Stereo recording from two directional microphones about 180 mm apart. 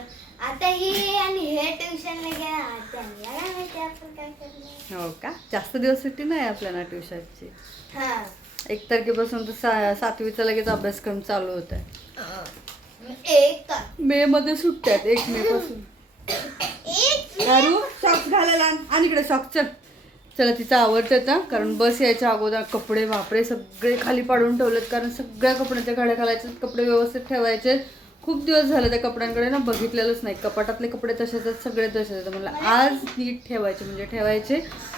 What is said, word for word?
आता ही आणि हे ट्युशनला गेला आता याला माहिती आपण काय करणार. हो का, जास्त दिवस सुट्टी नाही आपल्याला ट्युशनची. हा, एक तारखेपासून तर सातवीचा लगेच अभ्यासक्रम चालू होत आहे. एक मे मध्ये सुट्ट्यात, एक मे पासून. सॉक्स घालायला आणि इकडे सॉक्स. चल चला, तिचं आवडतं ना, कारण बस यायच्या अगोदर कपडे वापरे सगळे खाली पाडून ठेवलेत, कारण सगळ्या कपड्याच्या गाड्या घालायचे, कपडे व्यवस्थित ठेवायचे. खूप दिवस झाले त्या कपड्यांकडे ना बघितलेलंच नाही. कपाटातले कपडे तसेच सगळे तसेच. मला आज नीट ठेवायचे म्हणजे ठेवायचे.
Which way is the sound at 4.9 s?
Centre (ahead or behind).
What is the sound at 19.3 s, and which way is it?
A woman's voice, 10° right (ahead or behind).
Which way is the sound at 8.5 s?
5° left (ahead or behind).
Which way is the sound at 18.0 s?
35° right (ahead or behind).